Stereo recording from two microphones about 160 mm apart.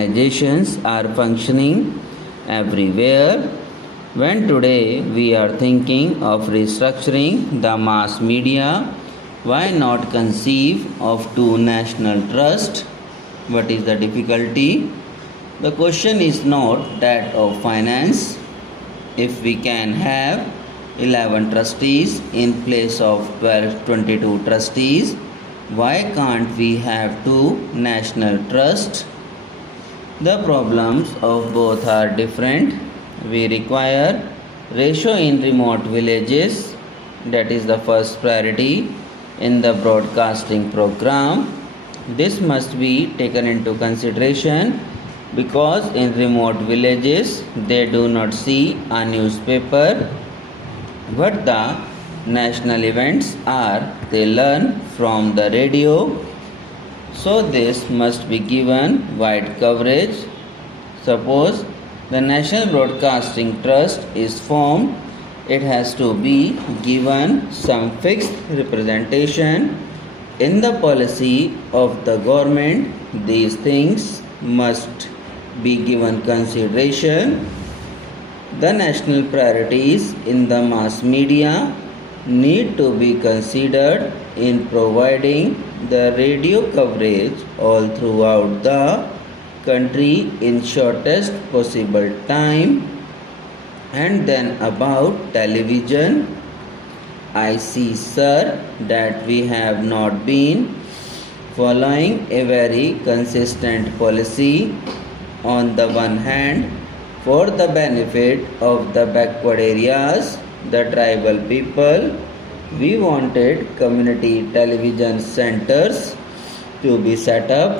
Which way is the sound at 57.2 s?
35° left (ahead or behind).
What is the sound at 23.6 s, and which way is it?
Speech, 50° left (ahead or behind).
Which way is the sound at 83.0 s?
40° left (ahead or behind).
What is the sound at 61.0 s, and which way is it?
A man's voice, 35° left (ahead or behind).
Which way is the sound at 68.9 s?
40° left (ahead or behind).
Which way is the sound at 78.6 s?
45° left (ahead or behind).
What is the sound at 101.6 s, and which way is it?
Speech, 40° left (ahead or behind).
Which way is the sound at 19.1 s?
50° left (ahead or behind).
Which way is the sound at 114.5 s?
45° left (ahead or behind).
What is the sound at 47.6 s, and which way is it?
A man's voice, 35° left (ahead or behind).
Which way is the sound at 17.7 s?
50° left (ahead or behind).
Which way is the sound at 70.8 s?
45° left (ahead or behind).